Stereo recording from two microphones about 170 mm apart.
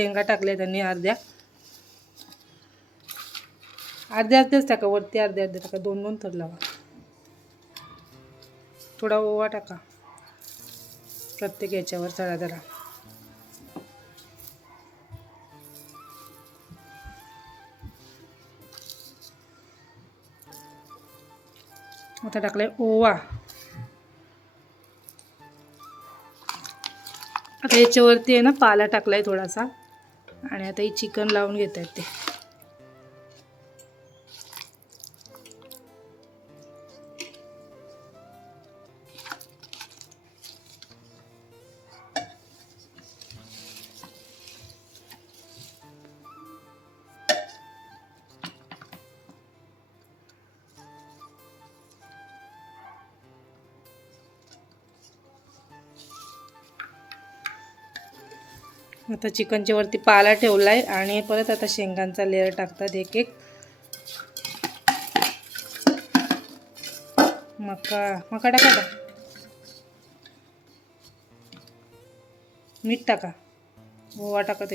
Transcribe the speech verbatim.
शेंगा टाकल्या त्यांनी अर्ध्या अर्ध्या अर्ध्याच टाका, वरती अर्ध्या अर्ध्या टाका, दोन दोन थर लावा. थोडा ओवा टाका प्रत्येक याच्यावर जरा जरा. आता टाकलाय ओवा. आता याच्यावरती आहे ना पाला टाकलाय थोडासा आणि आता ही चिकन लावून घेत आहेत ते. आता चिकनच्या वरती पाला ठेवलाय आणि परत आता शेंगांचा लेयर टाकतात एक एक. मका मका टाका, मीठ टाका, ओवा टाका.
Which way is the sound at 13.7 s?
25° left (ahead or behind).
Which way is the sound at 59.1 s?
10° left (ahead or behind).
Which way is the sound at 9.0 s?
10° left (ahead or behind).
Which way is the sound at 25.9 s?
Centre (ahead or behind).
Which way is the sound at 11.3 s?
5° left (ahead or behind).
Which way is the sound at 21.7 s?
Centre (ahead or behind).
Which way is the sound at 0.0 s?
5° left (ahead or behind).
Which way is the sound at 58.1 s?
Centre (ahead or behind).